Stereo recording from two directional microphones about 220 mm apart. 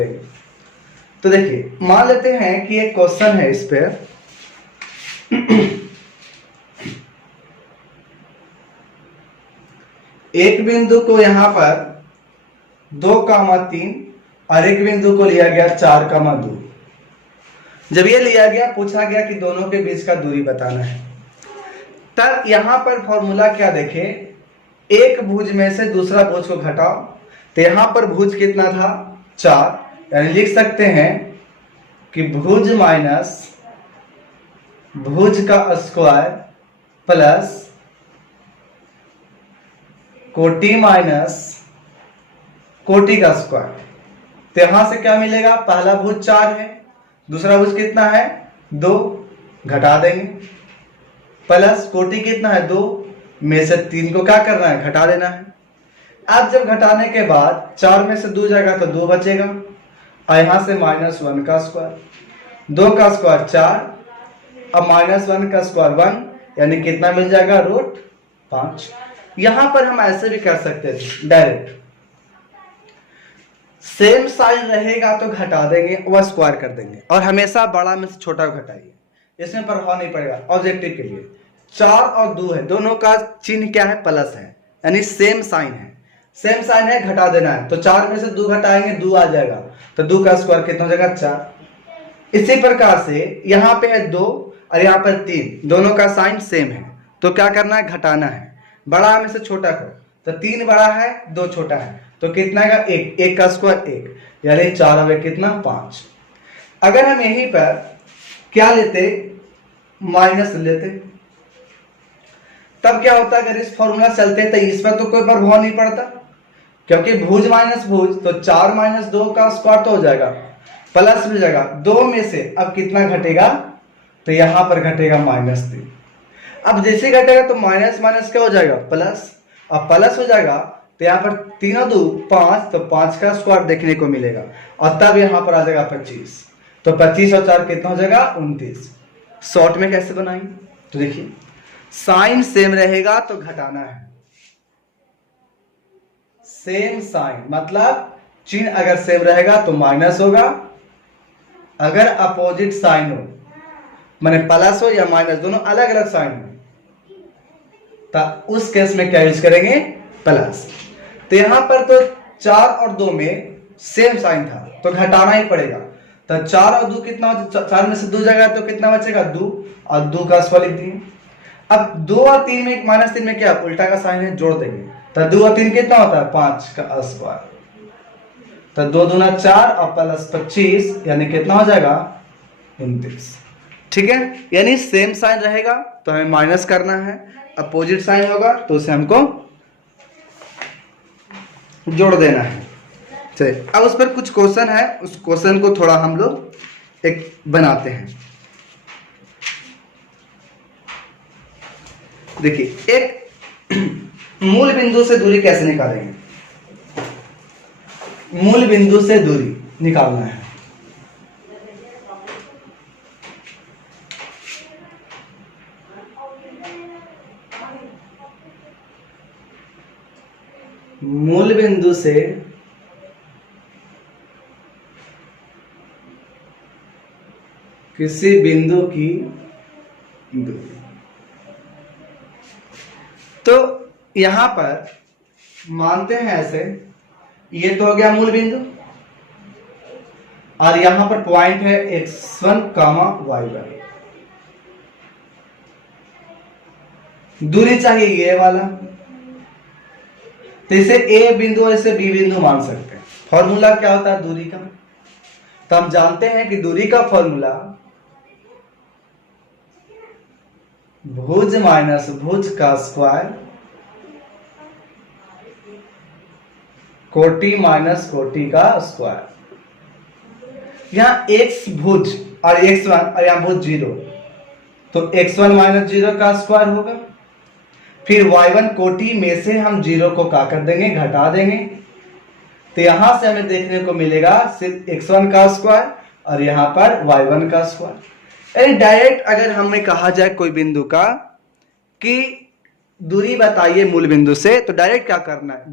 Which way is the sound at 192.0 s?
35° left (ahead or behind).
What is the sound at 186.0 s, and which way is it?
Speech, 60° left (ahead or behind).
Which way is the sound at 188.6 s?
35° left (ahead or behind).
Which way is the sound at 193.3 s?
45° left (ahead or behind).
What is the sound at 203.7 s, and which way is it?
Speech, 45° left (ahead or behind).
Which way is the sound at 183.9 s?
45° left (ahead or behind).